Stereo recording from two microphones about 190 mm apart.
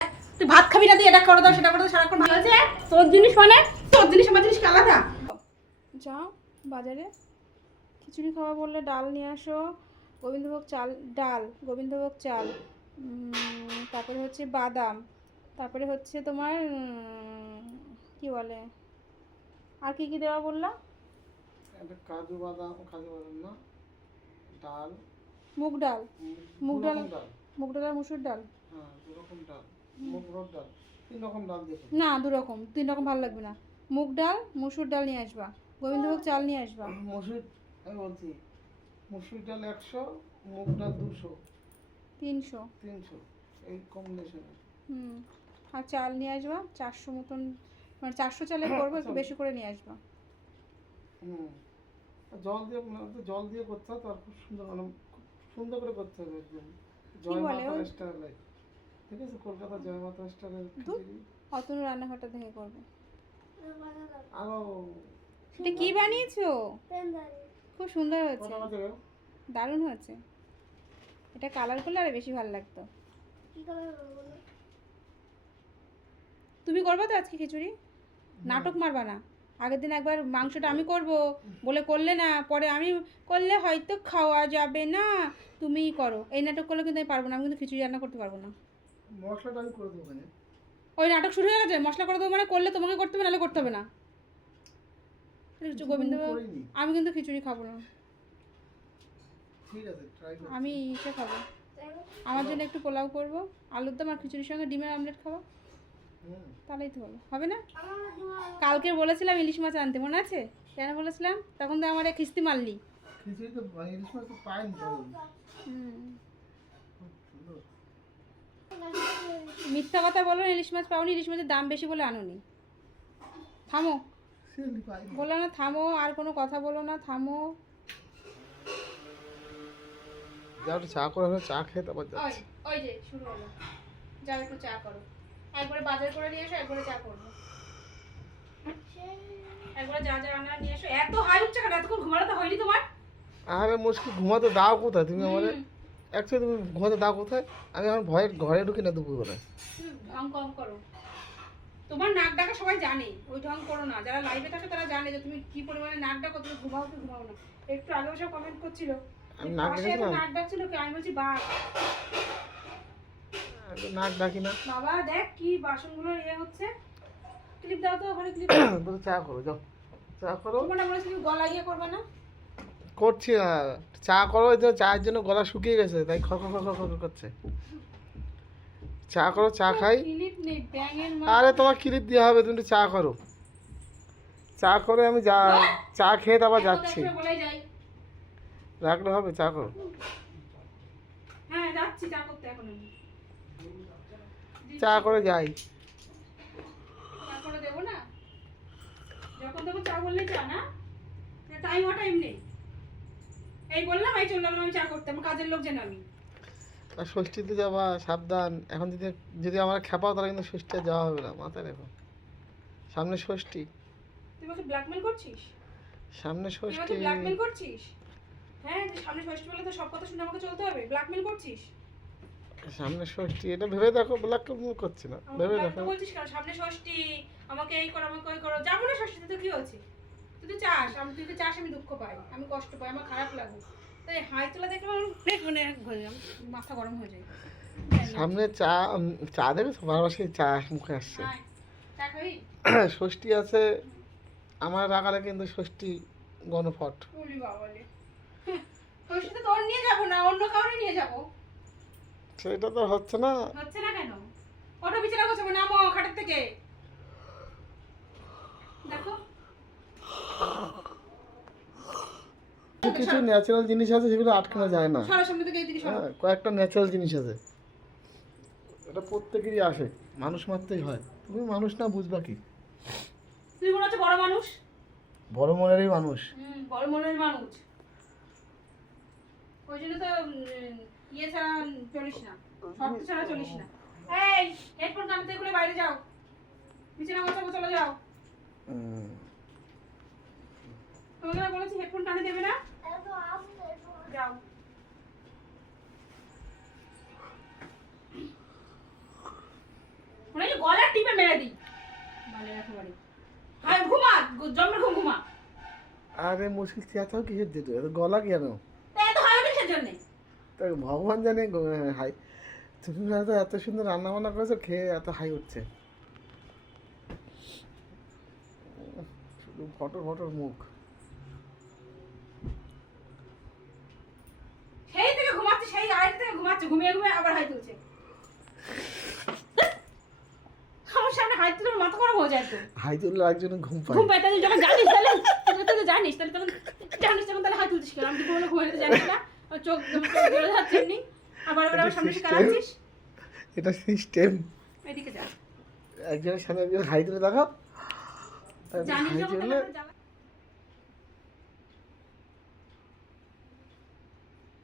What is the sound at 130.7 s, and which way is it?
Speech, centre (ahead or behind).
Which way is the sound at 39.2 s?
5° right (ahead or behind).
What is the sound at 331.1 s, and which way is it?
A woman's voice, 15° right (ahead or behind).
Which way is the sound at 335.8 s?
20° right (ahead or behind).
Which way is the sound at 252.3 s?
5° left (ahead or behind).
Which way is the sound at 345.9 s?
5° right (ahead or behind).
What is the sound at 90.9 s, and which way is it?
A woman's voice, 30° right (ahead or behind).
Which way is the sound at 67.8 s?
25° right (ahead or behind).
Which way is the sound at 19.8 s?
20° right (ahead or behind).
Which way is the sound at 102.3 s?
25° right (ahead or behind).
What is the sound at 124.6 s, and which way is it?
A woman's voice, 10° right (ahead or behind).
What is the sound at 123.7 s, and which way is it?
A woman's voice, 25° right (ahead or behind).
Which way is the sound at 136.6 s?
Centre (ahead or behind).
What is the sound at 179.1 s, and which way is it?
Speech, 5° right (ahead or behind).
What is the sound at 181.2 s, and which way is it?
Speech, 5° right (ahead or behind).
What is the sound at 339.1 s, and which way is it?
A woman's voice, 30° right (ahead or behind).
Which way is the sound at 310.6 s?
10° right (ahead or behind).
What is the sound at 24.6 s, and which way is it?
Speech, centre (ahead or behind).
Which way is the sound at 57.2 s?
15° right (ahead or behind).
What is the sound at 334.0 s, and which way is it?
A woman's voice, 35° right (ahead or behind).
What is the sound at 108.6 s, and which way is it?
A woman's voice, 25° right (ahead or behind).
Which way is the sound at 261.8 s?
15° right (ahead or behind).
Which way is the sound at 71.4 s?
25° right (ahead or behind).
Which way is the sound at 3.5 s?
30° right (ahead or behind).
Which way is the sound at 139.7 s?
20° right (ahead or behind).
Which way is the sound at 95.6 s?
30° right (ahead or behind).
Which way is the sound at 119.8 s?
25° right (ahead or behind).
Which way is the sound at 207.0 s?
Centre (ahead or behind).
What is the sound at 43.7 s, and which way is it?
Speech, 5° right (ahead or behind).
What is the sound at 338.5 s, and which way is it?
A woman's voice, 25° right (ahead or behind).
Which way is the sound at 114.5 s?
5° right (ahead or behind).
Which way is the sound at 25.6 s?
20° right (ahead or behind).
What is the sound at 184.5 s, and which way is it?
Speech, 10° right (ahead or behind).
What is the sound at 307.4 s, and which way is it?
A man's voice, 10° right (ahead or behind).